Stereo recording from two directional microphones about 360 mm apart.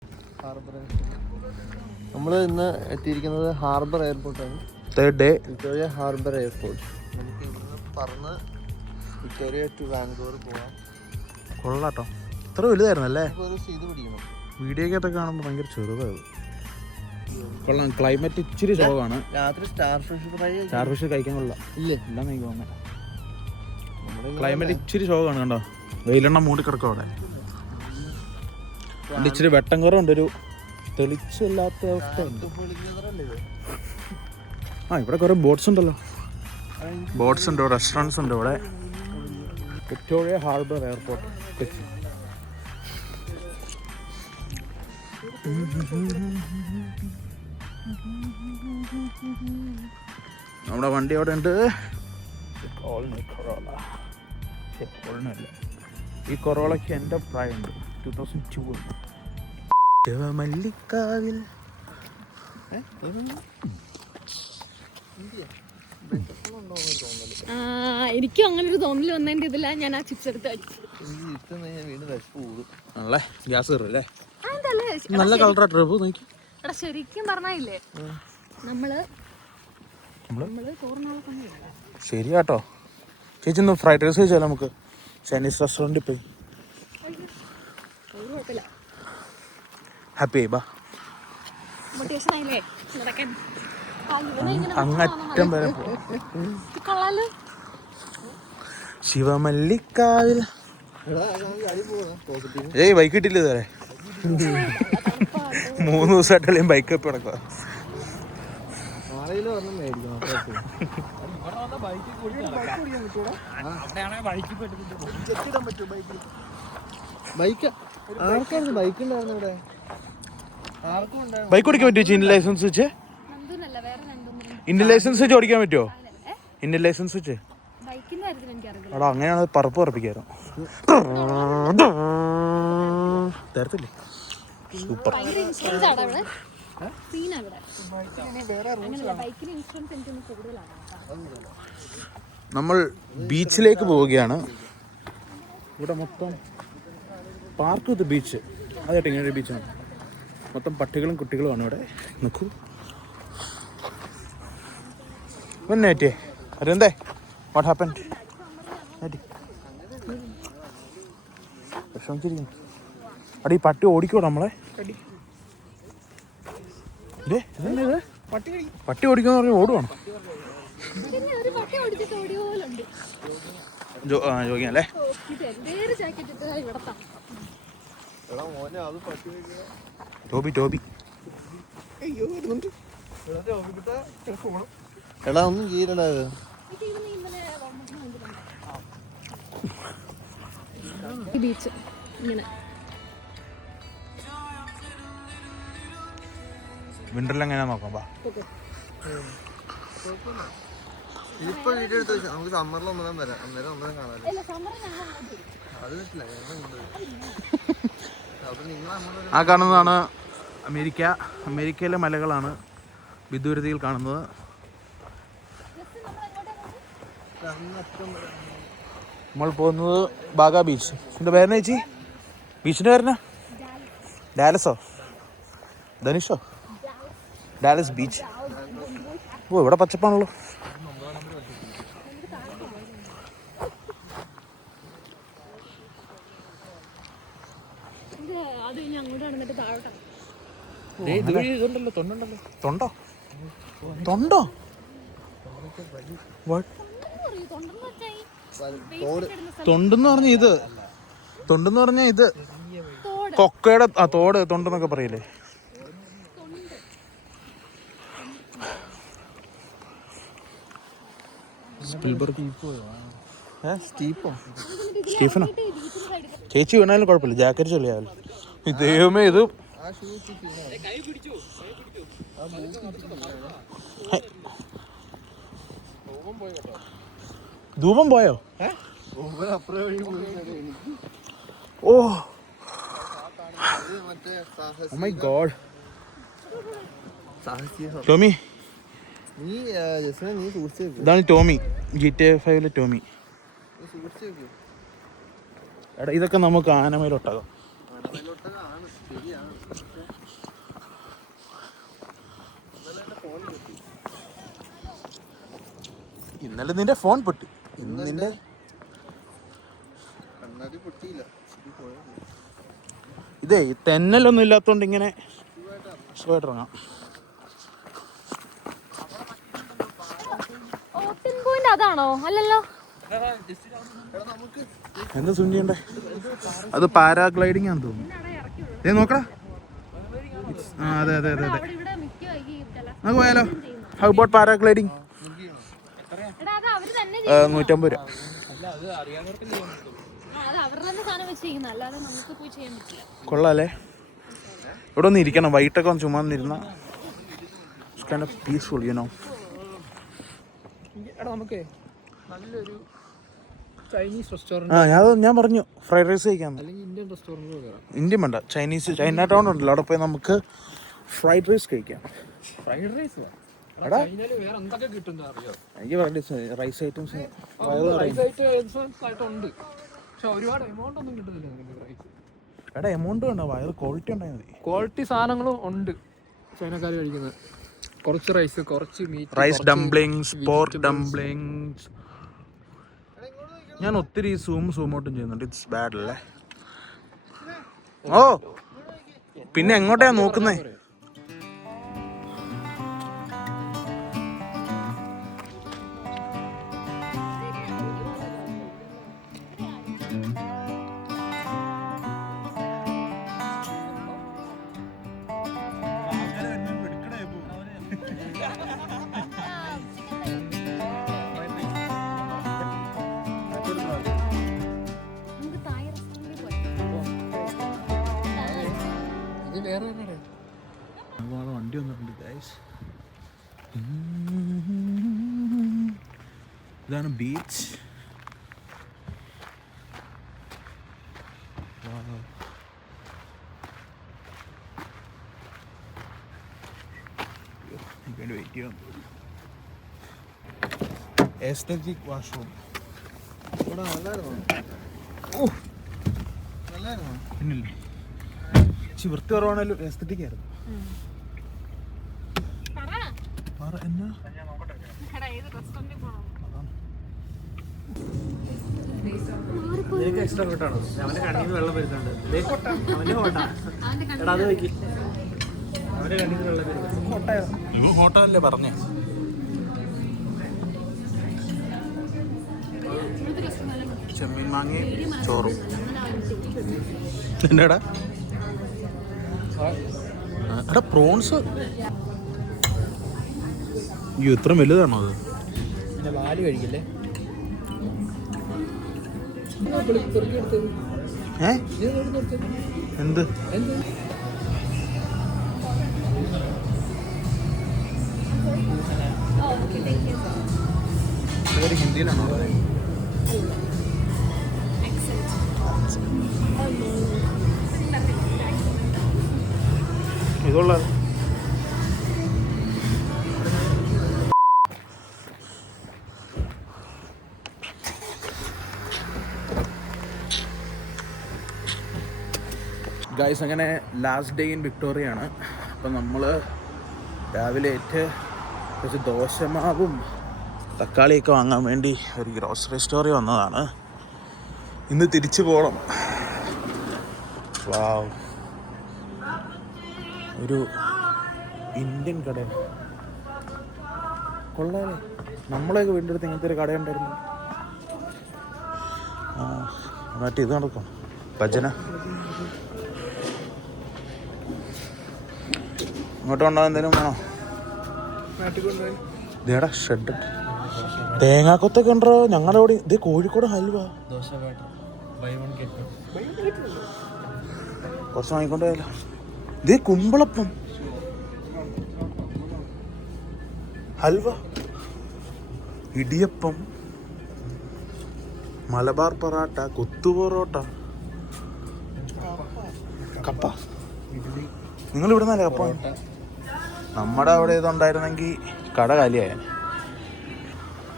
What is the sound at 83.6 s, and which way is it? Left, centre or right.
Speech, centre.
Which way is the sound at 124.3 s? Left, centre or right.
Centre.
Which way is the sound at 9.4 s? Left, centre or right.
Centre.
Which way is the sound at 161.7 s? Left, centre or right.
Centre.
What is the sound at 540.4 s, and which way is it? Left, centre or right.
Speech, centre.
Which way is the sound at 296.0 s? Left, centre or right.
Centre.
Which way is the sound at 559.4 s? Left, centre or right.
Centre.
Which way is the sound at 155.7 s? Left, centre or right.
Centre.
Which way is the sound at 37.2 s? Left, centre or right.
Centre.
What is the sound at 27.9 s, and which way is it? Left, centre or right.
Music, centre.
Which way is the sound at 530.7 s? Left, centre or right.
Right.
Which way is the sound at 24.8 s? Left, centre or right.
Centre.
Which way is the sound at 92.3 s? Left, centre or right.
Right.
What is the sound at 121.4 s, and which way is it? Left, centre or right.
Insect, centre.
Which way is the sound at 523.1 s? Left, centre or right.
Centre.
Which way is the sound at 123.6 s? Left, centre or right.
Centre.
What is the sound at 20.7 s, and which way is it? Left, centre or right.
Speech, centre.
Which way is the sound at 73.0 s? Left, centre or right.
Centre.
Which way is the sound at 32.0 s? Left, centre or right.
Centre.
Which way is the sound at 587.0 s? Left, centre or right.
Centre.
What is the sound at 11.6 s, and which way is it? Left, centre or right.
Speech, centre.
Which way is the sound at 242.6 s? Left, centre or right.
Centre.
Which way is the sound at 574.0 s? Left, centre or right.
Centre.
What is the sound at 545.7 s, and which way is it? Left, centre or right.
Speech, centre.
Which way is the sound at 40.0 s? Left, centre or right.
Centre.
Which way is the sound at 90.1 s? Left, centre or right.
Centre.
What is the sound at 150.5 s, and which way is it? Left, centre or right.
Speech, centre.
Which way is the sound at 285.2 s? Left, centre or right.
Centre.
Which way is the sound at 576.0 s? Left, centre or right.
Centre.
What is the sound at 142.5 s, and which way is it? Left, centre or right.
Speech, centre.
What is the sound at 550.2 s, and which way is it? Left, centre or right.
Speech, centre.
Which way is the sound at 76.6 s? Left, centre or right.
Centre.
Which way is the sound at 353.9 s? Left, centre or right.
Right.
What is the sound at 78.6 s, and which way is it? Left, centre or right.
Speech, right.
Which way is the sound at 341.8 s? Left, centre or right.
Centre.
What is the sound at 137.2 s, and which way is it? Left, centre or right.
Speech, centre.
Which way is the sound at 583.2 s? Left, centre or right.
Centre.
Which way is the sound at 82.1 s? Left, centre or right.
Centre.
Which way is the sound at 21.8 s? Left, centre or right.
Centre.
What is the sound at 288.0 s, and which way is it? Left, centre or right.
Speech, centre.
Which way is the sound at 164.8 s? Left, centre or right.
Right.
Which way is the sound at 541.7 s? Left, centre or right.
Centre.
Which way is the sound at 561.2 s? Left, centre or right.
Centre.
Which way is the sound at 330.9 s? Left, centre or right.
Centre.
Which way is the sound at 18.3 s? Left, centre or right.
Centre.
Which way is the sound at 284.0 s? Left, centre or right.
Right.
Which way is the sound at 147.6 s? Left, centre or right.
Centre.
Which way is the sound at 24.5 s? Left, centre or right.
Right.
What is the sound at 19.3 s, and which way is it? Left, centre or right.
Speech, right.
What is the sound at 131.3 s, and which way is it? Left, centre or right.
Insect, centre.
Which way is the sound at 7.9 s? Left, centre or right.
Centre.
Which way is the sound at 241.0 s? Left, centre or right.
Right.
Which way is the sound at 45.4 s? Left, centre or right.
Centre.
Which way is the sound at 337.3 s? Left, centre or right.
Centre.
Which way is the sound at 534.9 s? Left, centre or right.
Centre.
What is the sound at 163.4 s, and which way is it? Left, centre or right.
Speech, centre.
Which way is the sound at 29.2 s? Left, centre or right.
Right.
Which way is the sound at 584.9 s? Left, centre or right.
Centre.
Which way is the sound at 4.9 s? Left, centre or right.
Centre.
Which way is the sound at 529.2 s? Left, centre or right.
Centre.